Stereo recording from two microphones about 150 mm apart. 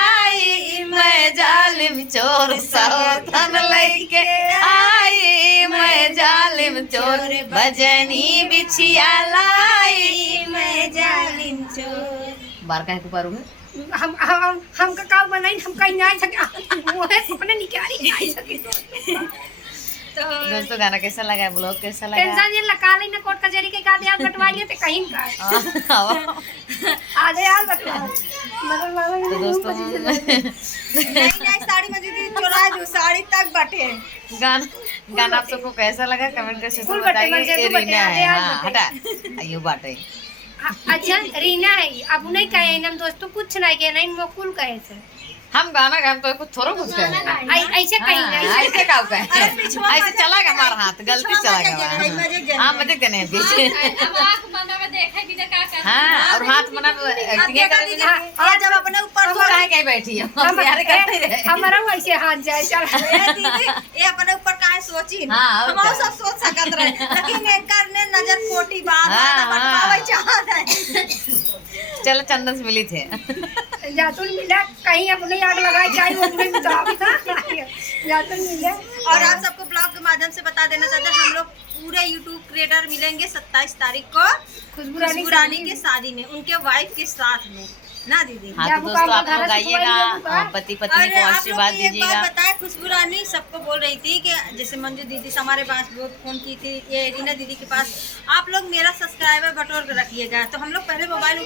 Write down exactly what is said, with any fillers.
आई मैं जालिम चोर सौतन लेके आई मैं जालिम चोर भजनी बिछिया लाई मैं जालिम चोर बार काहे पुकारूंगा हम हम हम का काम बनाई हम कहीं नहीं सके वो है सपने निकाली नहीं सके तो दोस्तों गाना कैसा लगा ब्लॉग कैसा लगा टेंशन ये लगा लेना कोर्ट कचहरी के कागजात बंटवा लिए थे कहीं का आ गए यार बटवा मतलब मामा तो दोस्तों नहीं नहीं साड़ी में दीदी चोरा जो साड़ी तक बटे गाना गाना आप सबको कैसा लगा कमेंट करके बताइए रीना है हां हटा आइयो बाटे अच्छा रीना है अब नहीं कहे हम दोस्तों कुछ नहीं कहे नहीं मकुल कहे से हम गाना गाम तो कुछ थोड़ा कुछ कहे ऐसे कहीं ऐसे का कहे ऐसे चला गया हमारा हाथ गलती चला गया हां मजे गने पीछे अब आंख बंद में देखे भी का कर हां और हाथ बना एक्टिंग कर और जब अपने ऊपर तो काहे कहीं बैठी है हम यार करते हमारा वैसे हाथ जाए चल दीदी ये अपने ऊपर काहे सोची हम और सब सोच सकत रहे लेकिन एंकर ने नजर कोटी बात बटवावे चाहत है चलो चंदन से मिली थे जातुल मिला कहीं अपने आग लगाई जाए वो अपने मुताबिक जातुल मिला और आप सबको ब्लॉग के माध्यम से बता देना चाहते हैं हम लोग पूरे यूट्यूब क्रिएटर मिलेंगे सत्ताईस तारीख को खुशबू रानी के शादी में उनके वाइफ के साथ में ना दीदी हाँ, तो दोस्तों आप लोग आइएगा पति पत्नी को आशीर्वाद दीजिएगा। बताए खुशबू रानी सबको बोल रही थी कि जैसे मंजू दीदी से हमारे पास बहुत फोन की थी ये रीना दीदी के पास आप लोग मेरा सब्सक्राइबर बटोर कर रखिएगा तो हम लोग पहले मोबाइल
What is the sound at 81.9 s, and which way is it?
A woman's voice, 25° right (ahead or behind).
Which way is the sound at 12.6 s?
Centre (ahead or behind).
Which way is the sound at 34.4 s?
10° left (ahead or behind).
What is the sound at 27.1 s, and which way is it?
A woman's voice, 5° right (ahead or behind).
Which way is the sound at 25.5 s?
10° left (ahead or behind).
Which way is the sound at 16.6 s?
5° left (ahead or behind).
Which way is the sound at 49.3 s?
30° right (ahead or behind).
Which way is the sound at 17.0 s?
5° right (ahead or behind).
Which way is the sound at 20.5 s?
10° left (ahead or behind).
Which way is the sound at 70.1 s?
25° right (ahead or behind).